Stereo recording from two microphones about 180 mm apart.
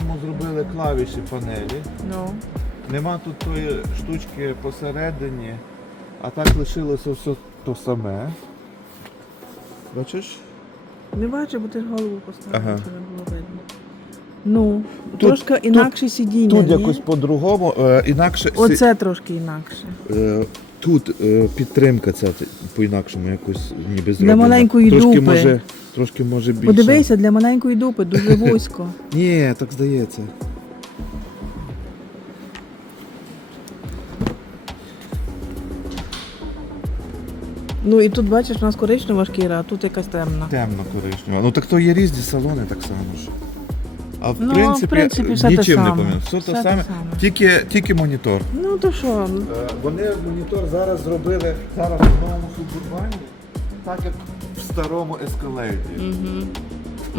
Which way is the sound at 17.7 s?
40° left (ahead or behind).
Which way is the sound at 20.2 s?
60° left (ahead or behind).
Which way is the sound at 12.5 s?
70° left (ahead or behind).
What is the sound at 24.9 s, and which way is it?
Speech, 75° left (ahead or behind).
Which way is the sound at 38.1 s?
25° left (ahead or behind).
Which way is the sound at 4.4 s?
55° left (ahead or behind).